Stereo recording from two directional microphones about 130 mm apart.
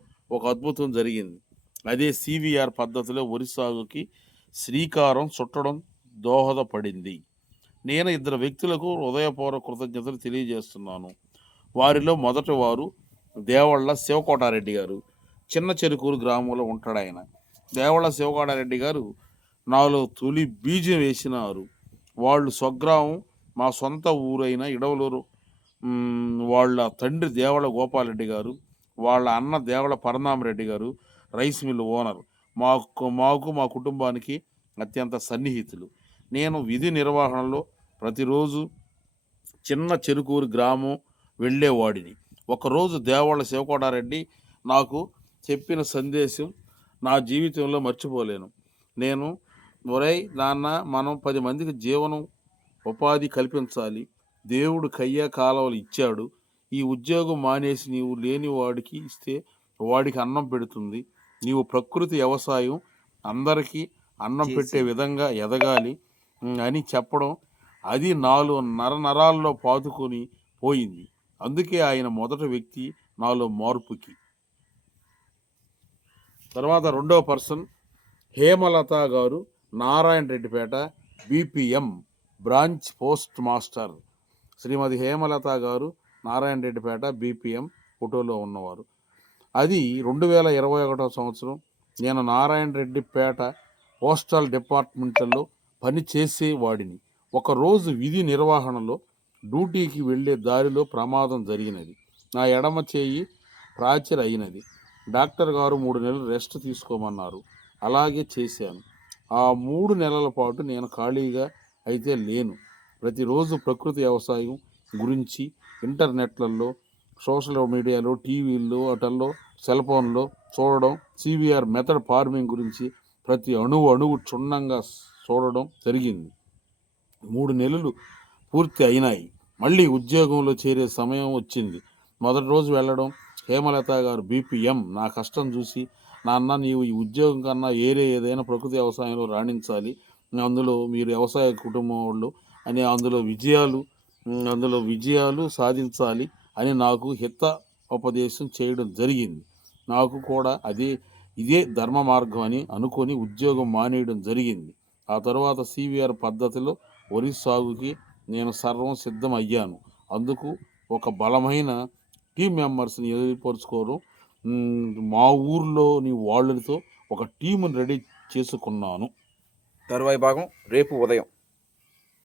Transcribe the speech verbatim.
ఒక అద్భుతం జరిగింది. అదే సివిఆర్ పద్ధతిలో వరి సాగుకి శ్రీకారం చుట్టడం దోహదపడింది. నేను ఇద్దరు వ్యక్తులకు హృదయపూర్వక కృతజ్ఞతలు తెలియజేస్తున్నాను. వారిలో మొదటి వారు దేవళ్ళ శివకోటారెడ్డి గారు. చిన్న చెరుకూరు గ్రామంలో ఉంటాడు ఆయన. దేవళ్ళ శివకోటారెడ్డి గారు నాలో తొలి బీజం వేసినారు. వాళ్ళు స్వగ్రామం మా సొంత ఊరైన ఇడవలూరు. వాళ్ళ తండ్రి దేవళ్ళ గోపాలరెడ్డి గారు, వాళ్ళ అన్న దేవళ్ళ పరనామరెడ్డి గారు రైస్ మిల్ ఓనర్. మాకు మాకు మా కుటుంబానికి అత్యంత సన్నిహితులు. నేను విధి నిర్వహణలో ప్రతిరోజు చిన్న చెరుకూరు గ్రామం వెళ్ళేవాడిని. ఒకరోజు దేవళ్ళ శివకోటారెడ్డి నాకు చెప్పిన సందేశం నా జీవితంలో మర్చిపోలేను. నేను ఒరై నాన్న, మనం పది మందికి జీవనం ఉపాధి కల్పించాలి. దేవుడు కయ్య కాలువలు ఇచ్చాడు. ఈ ఉద్యోగం మానేసి నీవు లేని వాడికి ఇస్తే వాడికి అన్నం పెడుతుంది. నీవు ప్రకృతి వ్యవసాయం అందరికీ అన్నం పెట్టే విధంగా ఎదగాలి అని చెప్పడం అది నాలో నర నరాల్లో పాతుకొని పోయింది. అందుకే ఆయన మొదటి వ్యక్తి నాలో మార్పుకి. తర్వాత రెండవ పర్సన్ హేమలత గారు, Narayana Reddipeta BPM branch post master. శ్రీమతి హేమలత గారు నారాయణ రెడ్డిపేట బీపీఎం ఫోటోలో ఉన్నవారు. అది రెండు వేల ఇరవై ఒకటో సంవత్సరం. నేను నారాయణ రెడ్డిపేట పోస్టల్ డిపార్ట్మెంట్లో పనిచేసేవాడిని. ఒకరోజు విధి నిర్వహణలో డ్యూటీకి వెళ్ళే దారిలో ప్రమాదం జరిగినది. నా ఎడమ చేయి ఫ్రాక్చర్ అయినది. డాక్టర్ గారు మూడు నెలలు రెస్ట్ తీసుకోమన్నారు. అలాగే చేశాను. ఆ మూడు నెలల పాటు నేను ఖాళీగా అయితే లేను. ప్రతిరోజు ప్రకృతి వ్యవసాయం గురించి ఇంటర్నెట్లలో, సోషల్ మీడియాలో, టీవీల్లో, అటల్లో, సెల్ ఫోన్లో చూడడం, సివిఆర్ మెథడ్ ఫార్మింగ్ గురించి ప్రతి అణువు అణువు క్షుణ్ణంగా చూడడం జరిగింది. మూడు నెలలు పూర్తి అయినాయి. మళ్ళీ ఉద్యోగంలో చేరే సమయం వచ్చింది. మొదటి రోజు వెళ్ళడం హేమలత గారు బీపీఎం నా కష్టం చూసి, నాన్న నీవు ఈ ఉద్యోగం కన్నా ఏరే ఏదైనా ప్రకృతి వ్యవసాయంలో రాణించాలి. అందులో మీరు వ్యవసాయ కుటుంబం వాళ్ళు అని అందులో విజయాలు అందులో విజయాలు సాధించాలి అని నాకు హిత ఉపదేశం చేయడం జరిగింది. నాకు కూడా అదే ఇదే ధర్మ మార్గం అని అనుకొని ఉద్యోగం మానేయడం జరిగింది. ఆ తర్వాత సివిఆర్ పద్ధతిలో వరి సాగుకి నేను సర్వం సిద్ధం అయ్యాను. అందుకు ఒక బలమైన టీం మెంబర్స్ని ఏర్పరచుకోవడం, మా ఊర్లోని వాళ్ళతో ఒక టీముని రెడీ చేసుకున్నాను. తర్వాయి భాగం రేపు ఉదయం.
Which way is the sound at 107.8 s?
40° right (ahead or behind).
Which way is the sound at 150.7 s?
50° right (ahead or behind).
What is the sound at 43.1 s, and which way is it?
A man's voice, centre (ahead or behind).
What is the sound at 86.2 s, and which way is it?
Speech, 30° right (ahead or behind).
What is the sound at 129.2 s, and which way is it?
A man's voice, 50° right (ahead or behind).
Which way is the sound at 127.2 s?
45° right (ahead or behind).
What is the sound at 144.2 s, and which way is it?
A man's voice, 30° right (ahead or behind).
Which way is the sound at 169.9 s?
15° right (ahead or behind).